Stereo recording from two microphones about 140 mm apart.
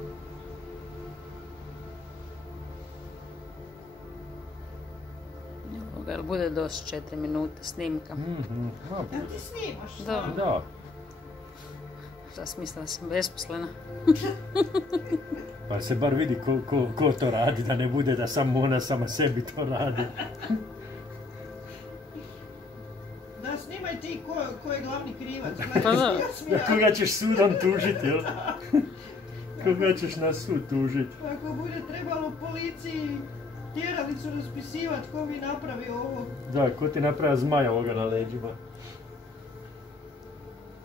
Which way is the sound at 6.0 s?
Centre (ahead or behind).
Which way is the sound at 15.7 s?
30° right (ahead or behind).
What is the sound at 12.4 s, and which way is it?
Speech, centre (ahead or behind).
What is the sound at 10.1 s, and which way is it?
Speech, centre (ahead or behind).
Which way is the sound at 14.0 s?
30° left (ahead or behind).